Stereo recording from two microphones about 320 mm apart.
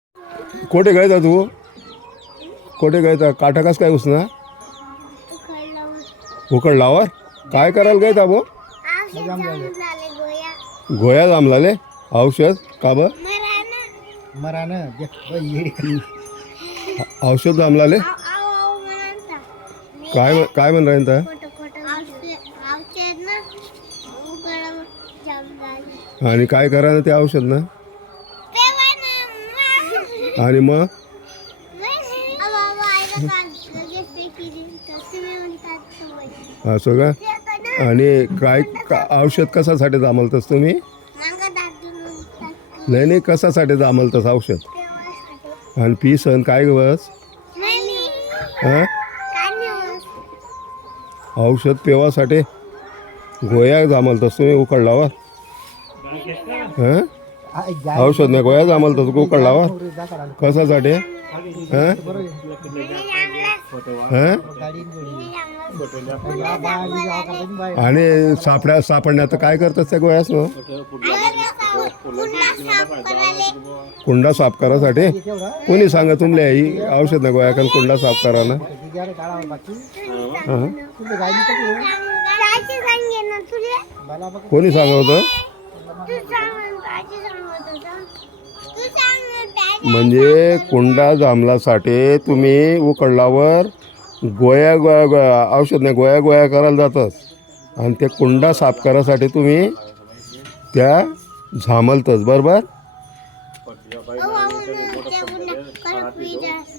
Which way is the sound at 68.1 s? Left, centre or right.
Left.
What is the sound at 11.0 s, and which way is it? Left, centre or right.
Speech, centre.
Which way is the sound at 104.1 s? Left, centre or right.
Centre.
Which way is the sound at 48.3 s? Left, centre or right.
Left.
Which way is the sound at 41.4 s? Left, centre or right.
Centre.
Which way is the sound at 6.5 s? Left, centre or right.
Centre.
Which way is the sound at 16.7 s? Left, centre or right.
Left.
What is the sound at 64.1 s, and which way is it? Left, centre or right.
A man's voice, left.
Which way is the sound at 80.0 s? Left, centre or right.
Left.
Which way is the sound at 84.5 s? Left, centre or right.
Left.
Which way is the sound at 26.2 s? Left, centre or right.
Left.